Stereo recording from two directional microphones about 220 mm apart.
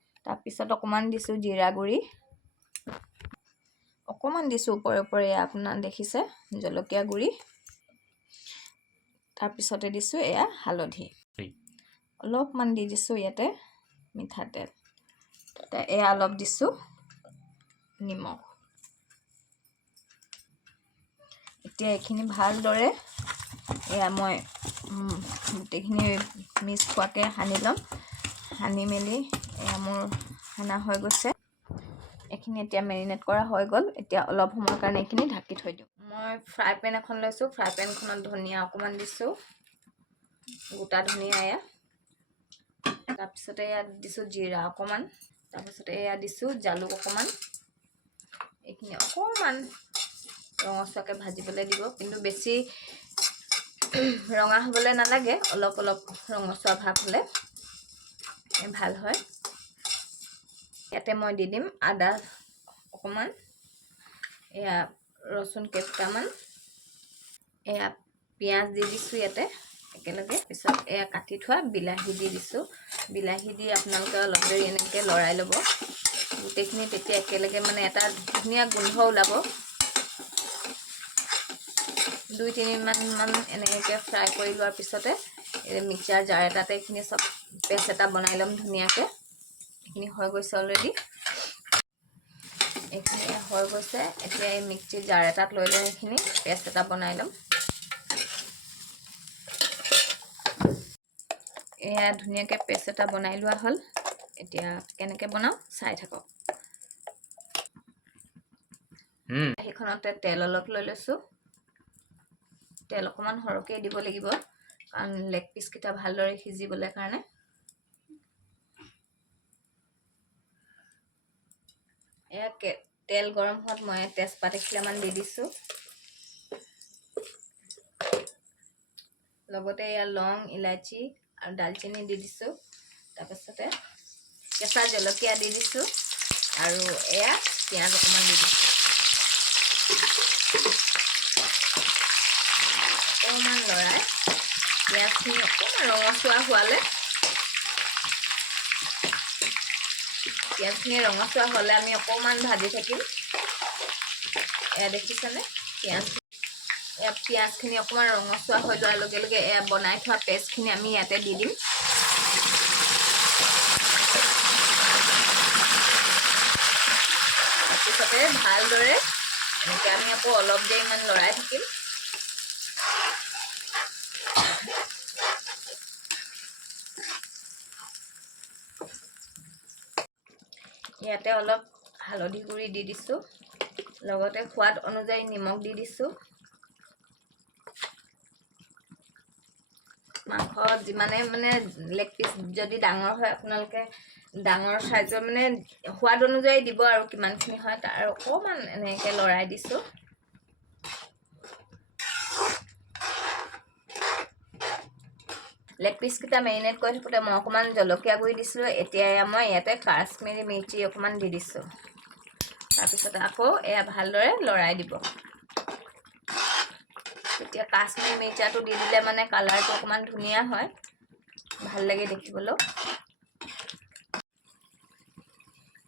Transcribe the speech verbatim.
তাৰপিছত অকণমান দিছোঁ জিৰা গুড়ি, অকণমান দিছোঁ ওপৰে ওপৰে আপোনাৰ দেখিছে জলকীয়া গুড়ি, তাৰপিছতে দিছোঁ এয়া হালধি, অলপমান দি দিছোঁ ইয়াতে মিঠাতেল, এয়া অলপ দিছোঁ নিমখ। এতিয়া এইখিনি ভালদৰে এয়া মই গোটেইখিনি মিক্স খোৱাকৈ সানি ল'ম। সানি মেলি এয়া মোৰ সানা হৈ গৈছে। এইখিনি এতিয়া মেৰিনেট কৰা হৈ গ'ল। এতিয়া অলপ সময়ৰ কাৰণে এইখিনি ঢাকি থৈ দিওঁ। মই ফ্ৰাই পেন এখন লৈছোঁ। ফ্ৰাই পেনখনত ধনিয়া অকণমান দিছোঁ, গোটা ধনিয়া এয়া, তাৰপিছতে ইয়াত দিছোঁ জিৰা অকণমান, তাৰপিছতে এয়া দিছোঁ জালুক অকণমান। এইখিনি অকণমান ৰঙচুৱাকৈ ভাজিবলৈ দিব, কিন্তু বেছি ৰঙা হ'বলৈ নালাগে, অলপ অলপ ৰঙচুৱা ভাৱ হ'লে ভাল হয়। ইয়াতে মই দি দিম আদা অকণমান, এয়া ৰচুন কেইটামান, এয়া পিঁয়াজ দি দিছোঁ ইয়াতে একেলগে, পিছত এয়া কাটি থোৱা বিলাহী দি দিছোঁ। বিলাহী দি আপোনালোকে অলপ দেৰি এনেকৈ লৰাই ল'ব গোটেইখিনি, তেতিয়া একেলগে মানে এটা ধুনীয়া গোন্ধ ওলাব। দুই তিনিমান মান এনেকৈ ফ্ৰাই কৰি লোৱাৰ পিছতে মিক্সাৰ জাৰ এটাতে এইখিনি চব পেষ্ট এটা বনাই ল'ম ধুনীয়াকৈ। এইখিনি হৈ গৈছে অলৰেডি, এইখিনি হৈ গৈছে। এতিয়া এই মিক্সি জাৰ এটাত লৈ লৈ এইখিনি পেষ্ট এটা বনাই ল'ম। এয়া ধুনীয়াকৈ পেষ্ট এটা বনাই লোৱা হ'ল। এতিয়া কেনেকৈ বনাওঁ চাই থাকক। সেইখনতে তেল অলপ লৈ লৈছোঁ। তেল অকণমান সৰহকৈ দিব লাগিব, কাৰণ লেগ পিচকেইটা ভালদৰে সিজিবলৈ কাৰণে। এয়া তেল গৰম হোৱাত মই তেজপাত এখিলামান দি দিছোঁ, লগতে এয়া লং, ইলাচি আৰু ডালচেনি দি দিছোঁ, তাৰপাছতে কেঁচা জলকীয়া দি দিছোঁ, আৰু এয়া পিঁয়াজ অকণমান দি দিছোঁ। অকণমান লৰাই পিঁয়াজখিনি অকণমান ৰঙচুৱা হোৱালে, পিঁয়াজখিনি ৰঙচুৱা হ'লে আমি অকণমান ভাজি থাকিম। এয়া দেখিছেনে পিঁয়াজ, এয়া পিঁয়াজখিনি অকণমান ৰঙচুৱা হৈ যোৱাৰ লগে লগে এয়া বনাই থোৱা পেষ্টখিনি আমি ইয়াতে দি দিম। তাৰপিছতে ভালদৰে এনেকৈ আমি আকৌ অলপ দেৰিমান লৰাই থাকিম। ইয়াতে অলপ হালধি গুড়ি দি দিছোঁ, লগতে সোৱাদ অনুযায়ী নিমখ দি দিছোঁ। মাংস যিমানে মানে লেগ পিচ যদি ডাঙৰ হয় আপোনালোকে ডাঙৰ চাইজৰ মানে সোৱাদ অনুযায়ী দিব আৰু কিমানখিনি হয় তাৰ অকণমান এনেকৈ লৰাই দিছোঁ। লেগ পিচকেইটা মেৰিনেট কৰি থাকোঁতে মই অকণমান জলকীয়া গুড়ি দিছিলোঁ। এতিয়া মই ইয়াতে কাশ্মীৰী মিৰ্চি অকণমান দি দিছোঁ। তাৰপিছত আকৌ এয়া ভালদৰে লৰাই দিব। এতিয়া কাশ্মীৰী মিৰ্চাটো দি দিলে মানে কালাৰটো অকণমান ধুনীয়া হয়, ভাল লাগে দেখিবলৈ।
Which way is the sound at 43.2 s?
50° right (ahead or behind).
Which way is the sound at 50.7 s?
55° right (ahead or behind).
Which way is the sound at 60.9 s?
55° right (ahead or behind).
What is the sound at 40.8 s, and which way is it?
Speech, 55° right (ahead or behind).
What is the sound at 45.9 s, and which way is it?
Cutlery, 55° right (ahead or behind).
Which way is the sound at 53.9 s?
55° right (ahead or behind).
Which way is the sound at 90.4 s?
50° right (ahead or behind).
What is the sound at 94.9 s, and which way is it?
Speech, 55° right (ahead or behind).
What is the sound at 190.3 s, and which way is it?
Speech, 55° right (ahead or behind).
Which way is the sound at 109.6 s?
55° right (ahead or behind).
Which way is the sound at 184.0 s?
50° right (ahead or behind).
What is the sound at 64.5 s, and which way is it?
Speech, 55° right (ahead or behind).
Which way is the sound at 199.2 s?
55° right (ahead or behind).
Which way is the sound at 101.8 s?
50° right (ahead or behind).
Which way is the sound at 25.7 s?
15° left (ahead or behind).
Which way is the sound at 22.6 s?
20° left (ahead or behind).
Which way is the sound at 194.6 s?
50° right (ahead or behind).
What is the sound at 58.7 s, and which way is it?
Cutlery, 55° right (ahead or behind).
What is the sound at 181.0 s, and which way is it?
Speech, 50° right (ahead or behind).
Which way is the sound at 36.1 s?
55° right (ahead or behind).